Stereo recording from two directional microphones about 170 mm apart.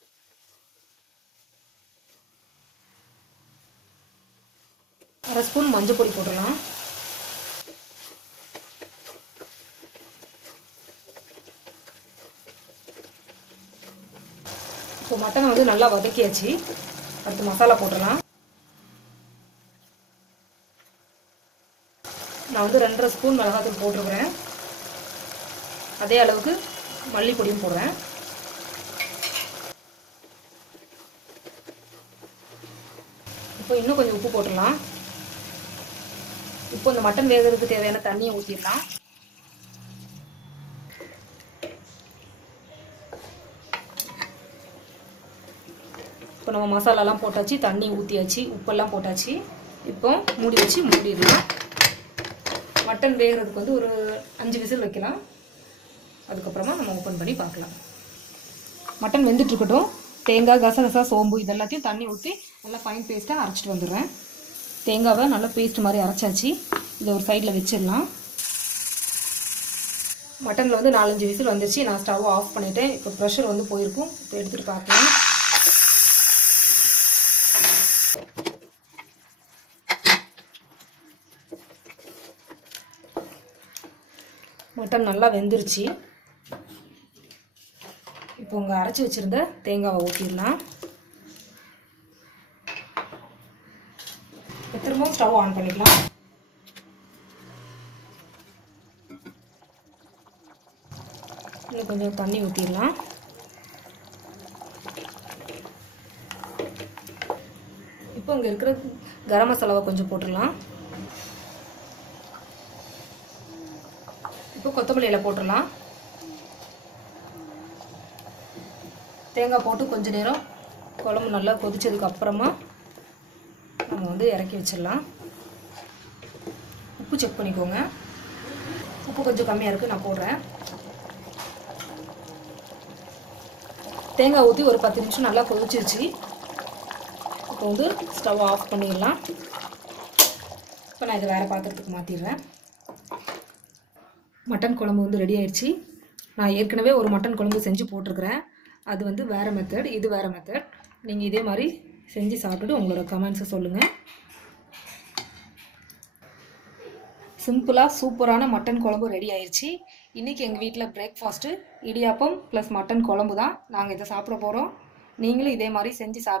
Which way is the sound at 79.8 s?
Centre (ahead or behind).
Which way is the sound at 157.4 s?
40° right (ahead or behind).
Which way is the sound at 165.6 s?
40° right (ahead or behind).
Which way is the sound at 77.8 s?
10° left (ahead or behind).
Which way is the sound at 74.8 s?
5° left (ahead or behind).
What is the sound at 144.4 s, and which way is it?
A woman's voice, 60° right (ahead or behind).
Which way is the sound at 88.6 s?
40° right (ahead or behind).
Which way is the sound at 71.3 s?
40° right (ahead or behind).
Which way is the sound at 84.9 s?
45° right (ahead or behind).